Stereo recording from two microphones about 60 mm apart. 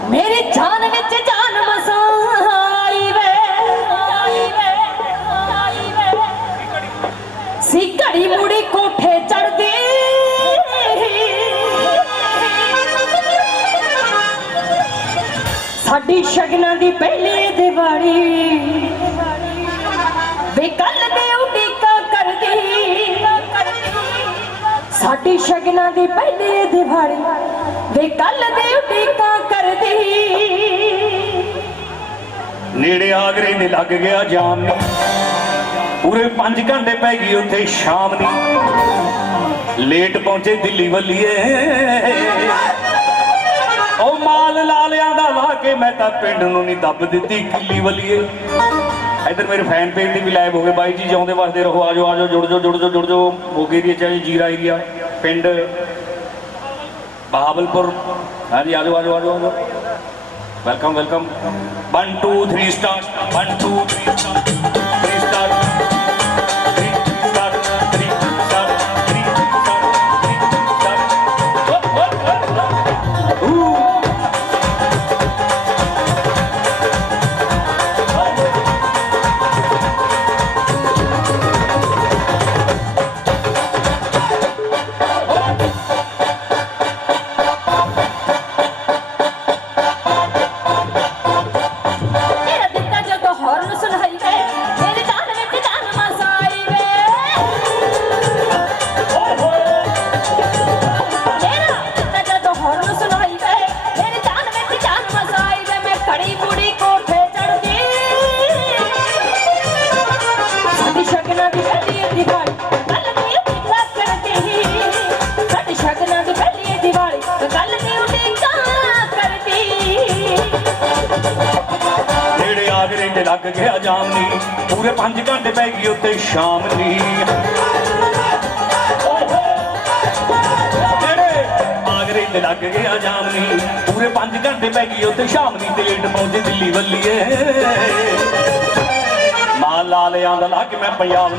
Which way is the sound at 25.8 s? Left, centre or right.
Left.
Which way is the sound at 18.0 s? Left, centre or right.
Left.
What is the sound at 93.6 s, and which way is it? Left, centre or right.
Chatter, centre.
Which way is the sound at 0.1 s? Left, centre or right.
Centre.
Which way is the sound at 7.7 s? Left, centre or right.
Centre.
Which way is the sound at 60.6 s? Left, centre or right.
Left.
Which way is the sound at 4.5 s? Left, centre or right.
Left.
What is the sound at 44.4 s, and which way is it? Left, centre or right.
Speech, centre.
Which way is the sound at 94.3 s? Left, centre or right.
Centre.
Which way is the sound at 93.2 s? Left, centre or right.
Left.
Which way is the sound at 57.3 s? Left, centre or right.
Left.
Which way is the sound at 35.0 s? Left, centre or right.
Centre.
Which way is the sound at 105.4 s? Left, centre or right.
Centre.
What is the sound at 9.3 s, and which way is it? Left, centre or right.
Singing, centre.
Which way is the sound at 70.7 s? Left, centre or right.
Centre.